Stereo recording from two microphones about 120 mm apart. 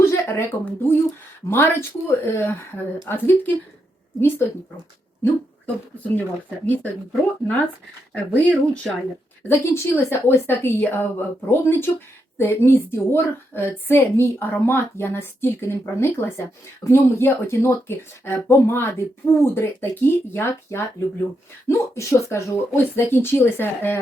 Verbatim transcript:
Дуже рекомендую марочку, а звідки? Місто Дніпро. Ну, хто б сумнівався, місто Дніпро нас виручає. Закінчилося ось такий пробничок. Міс Діор, це мій аромат, я настільки ним прониклася. В ньому є оті нотки помади, пудри, такі, як я люблю. Ну, що скажу, ось закінчилися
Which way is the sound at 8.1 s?
10° left (ahead or behind).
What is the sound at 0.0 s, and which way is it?
A woman's voice, 20° left (ahead or behind).